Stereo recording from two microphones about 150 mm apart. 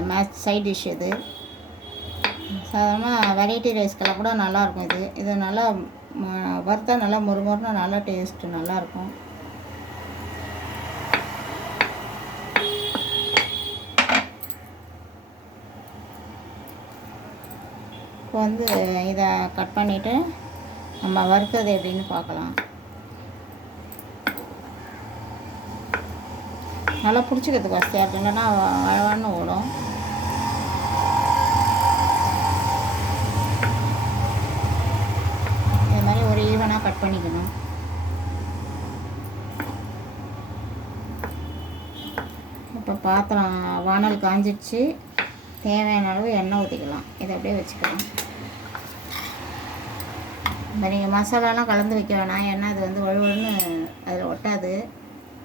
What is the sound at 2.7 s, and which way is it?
Speech, 30° right (ahead or behind).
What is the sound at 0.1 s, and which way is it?
Speech, 30° right (ahead or behind).